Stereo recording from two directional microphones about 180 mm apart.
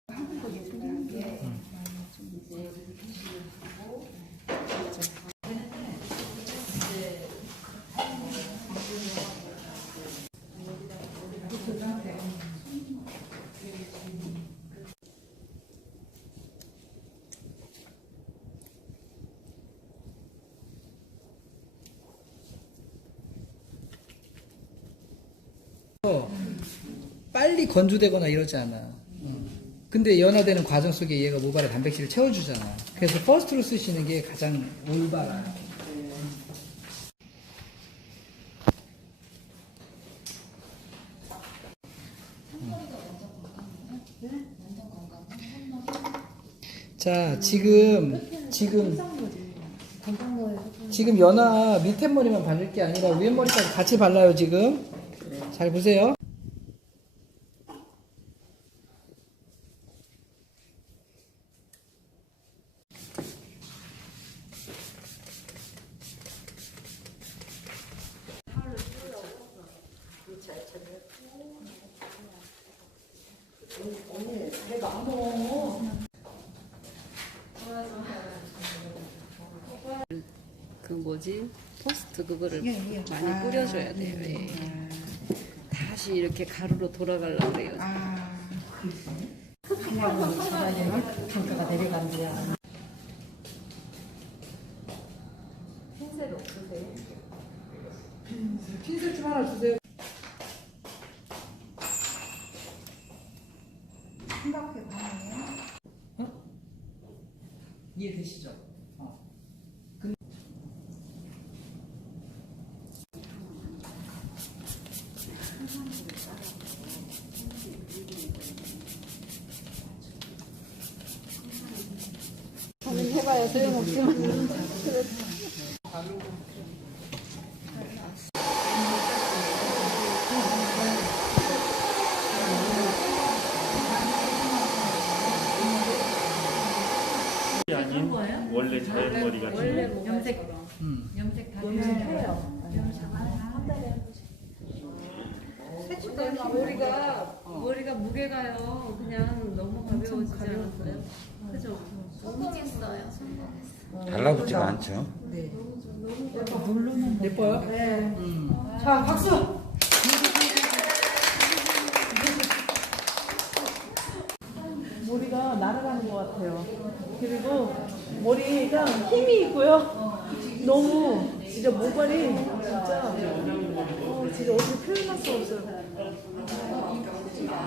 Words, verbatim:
빨리 건조되거나 이러지 않아. 근데 연화되는 과정 속에 얘가 모발에 단백질을 채워주잖아. 그래서 퍼스트로 쓰시는 게 가장 올바라. 자, 지금 지금 지금 연화 밑에 머리만 바를 게 아니라 위에 머리까지 같이 발라요. 지금 잘 보세요. 언니, 내가 안 먹어. 그 뭐지? 포스트 그거를 예, 예. 많이 아, 뿌려줘야 돼요. 예. 아, 다시 이렇게 가루로 돌아가려고 해요. 아, 그냥 평가가 내려간 거야. 핀셋 없으세요? 핀셋 좀 하나 주세요. 생각해 봐요. 어? 이해되시죠? 어. 근... 저는 해봐야 소용없지만. 아닌 원래 자연머리 같은 원래 뭐 염색 음. 염색 다 염색해요. 한 달에 한 번씩. 머리가 어. 머리가 무게가요. 그냥 너무 가벼워지지 않았어요? 그죠? 성공했어요. 성공했어. 달라붙지가 않죠? 네. 너무 누르면 예뻐요? 네. 음. 자, 박수. 머리가 날아가는 것 같아요. 그리고 머리가 힘이 있고요. 너무 진짜 모발이 진짜 어, 진짜 어떻게 표현할 수 없어요.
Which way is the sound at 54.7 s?
Centre (ahead or behind).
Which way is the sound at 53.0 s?
Centre (ahead or behind).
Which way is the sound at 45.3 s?
Centre (ahead or behind).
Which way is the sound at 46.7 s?
Centre (ahead or behind).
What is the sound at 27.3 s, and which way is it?
A man's voice, 65° left (ahead or behind).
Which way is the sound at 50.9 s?
35° right (ahead or behind).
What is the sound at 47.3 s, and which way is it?
Cutlery, centre (ahead or behind).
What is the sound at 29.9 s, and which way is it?
Speech, 60° left (ahead or behind).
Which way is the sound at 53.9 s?
40° right (ahead or behind).